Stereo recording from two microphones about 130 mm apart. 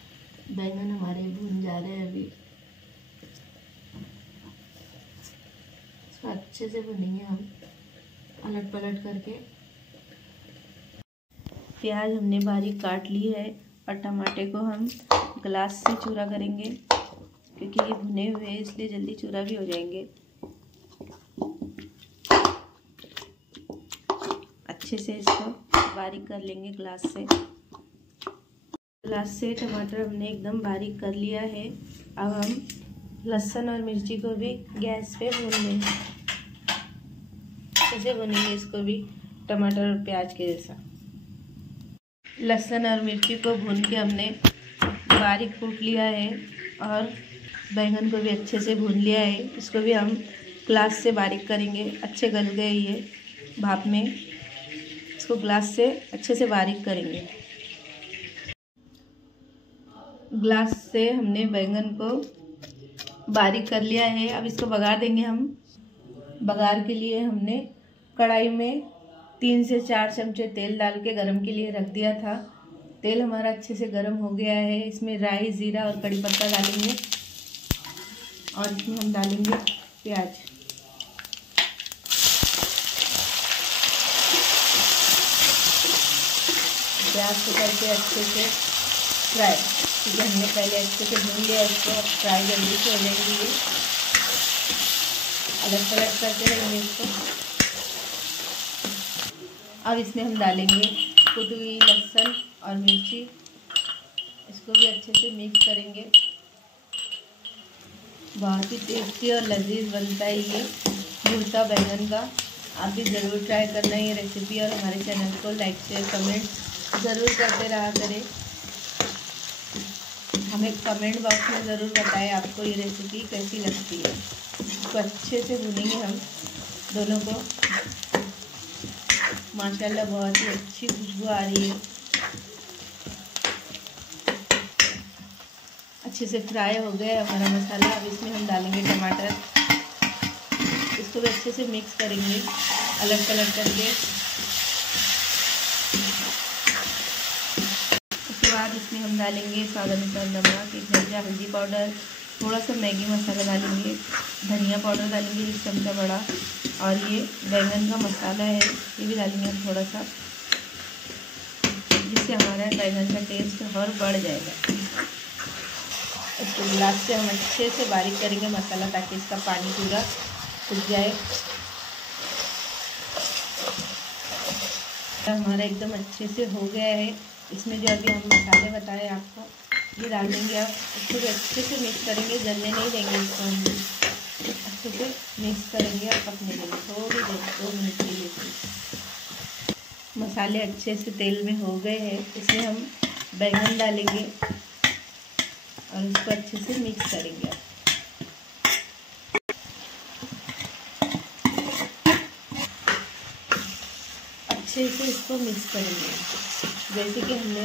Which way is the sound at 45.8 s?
5° left (ahead or behind).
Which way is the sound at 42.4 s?
10° left (ahead or behind).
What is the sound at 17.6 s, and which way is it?
Speech, 5° left (ahead or behind).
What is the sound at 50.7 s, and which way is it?
A woman's voice, 5° left (ahead or behind).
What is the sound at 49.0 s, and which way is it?
A woman's voice, 5° left (ahead or behind).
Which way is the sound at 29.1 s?
5° left (ahead or behind).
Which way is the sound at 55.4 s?
5° left (ahead or behind).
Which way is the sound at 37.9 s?
10° left (ahead or behind).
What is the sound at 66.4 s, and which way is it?
A woman's voice, 15° left (ahead or behind).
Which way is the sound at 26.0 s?
5° left (ahead or behind).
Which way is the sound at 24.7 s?
5° left (ahead or behind).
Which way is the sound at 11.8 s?
Centre (ahead or behind).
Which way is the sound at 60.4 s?
5° left (ahead or behind).